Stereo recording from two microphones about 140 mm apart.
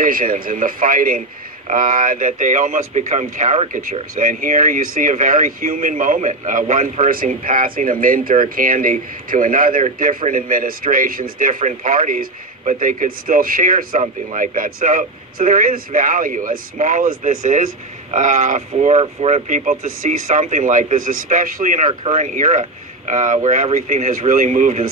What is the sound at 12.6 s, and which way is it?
Speech, 70° right (ahead or behind).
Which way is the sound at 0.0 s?
85° right.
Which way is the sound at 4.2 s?
75° right (ahead or behind).